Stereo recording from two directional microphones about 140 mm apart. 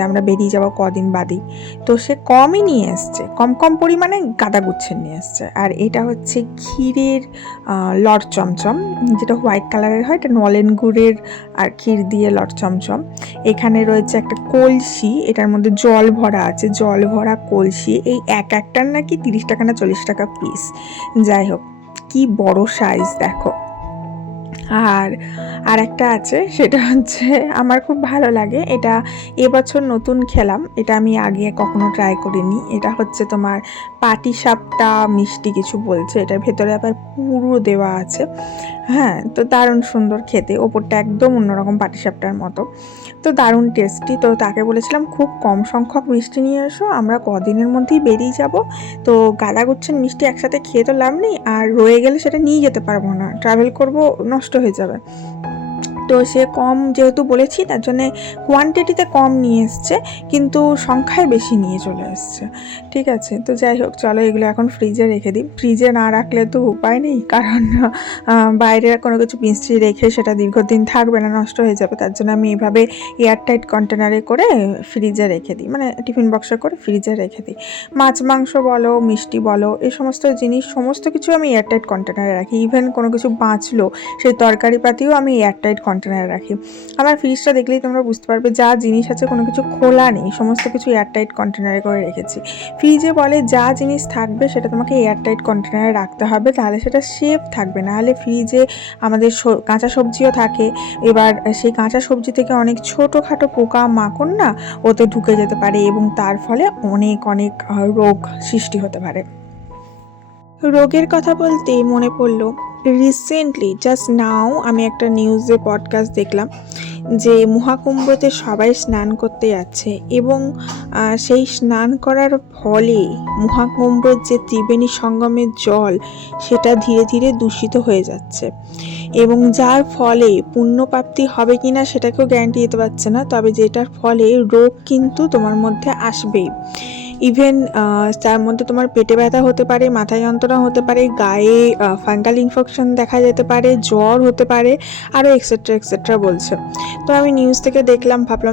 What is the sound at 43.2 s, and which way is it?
A woman's voice, 40° left (ahead or behind).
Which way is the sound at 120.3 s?
40° left (ahead or behind).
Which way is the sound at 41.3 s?
25° left (ahead or behind).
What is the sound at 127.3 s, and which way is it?
Speech, 45° left (ahead or behind).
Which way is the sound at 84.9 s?
35° left (ahead or behind).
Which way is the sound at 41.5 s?
40° left (ahead or behind).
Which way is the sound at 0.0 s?
40° left (ahead or behind).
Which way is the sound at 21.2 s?
45° left (ahead or behind).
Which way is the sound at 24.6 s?
40° left (ahead or behind).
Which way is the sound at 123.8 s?
35° left (ahead or behind).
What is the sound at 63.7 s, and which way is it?
A woman's voice, 40° left (ahead or behind).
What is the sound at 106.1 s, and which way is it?
A woman's voice, 45° left (ahead or behind).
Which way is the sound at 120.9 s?
50° left (ahead or behind).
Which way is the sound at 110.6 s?
55° left (ahead or behind).